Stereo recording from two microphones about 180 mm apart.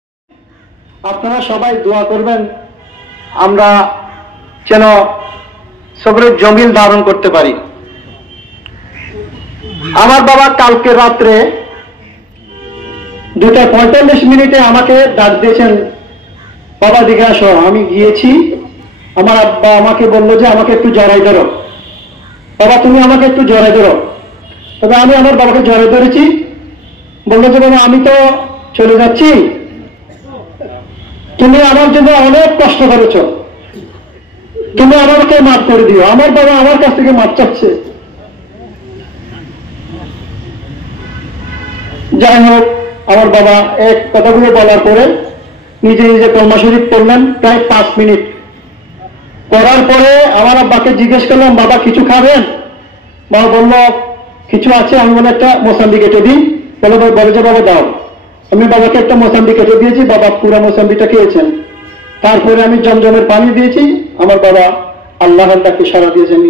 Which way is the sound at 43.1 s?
45° right (ahead or behind).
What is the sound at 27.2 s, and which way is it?
A man's voice, 45° right (ahead or behind).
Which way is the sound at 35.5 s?
50° right (ahead or behind).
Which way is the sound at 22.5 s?
40° right (ahead or behind).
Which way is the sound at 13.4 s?
45° right (ahead or behind).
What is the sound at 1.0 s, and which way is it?
Speech, 35° right (ahead or behind).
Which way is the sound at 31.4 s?
40° right (ahead or behind).